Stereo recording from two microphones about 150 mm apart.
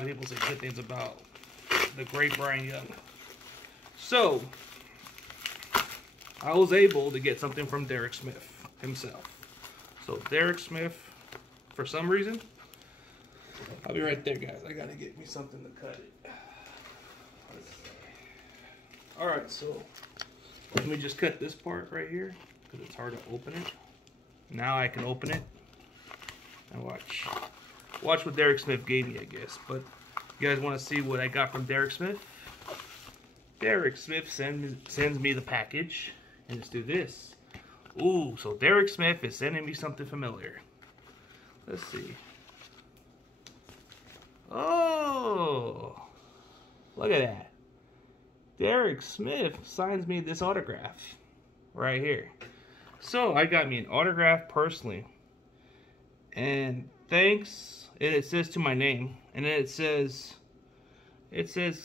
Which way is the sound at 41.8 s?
20° left (ahead or behind).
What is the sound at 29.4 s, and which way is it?
Speech, 15° left (ahead or behind).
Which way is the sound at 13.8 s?
35° right (ahead or behind).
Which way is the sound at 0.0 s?
5° right (ahead or behind).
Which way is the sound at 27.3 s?
10° left (ahead or behind).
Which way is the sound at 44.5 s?
10° right (ahead or behind).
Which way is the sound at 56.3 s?
5° right (ahead or behind).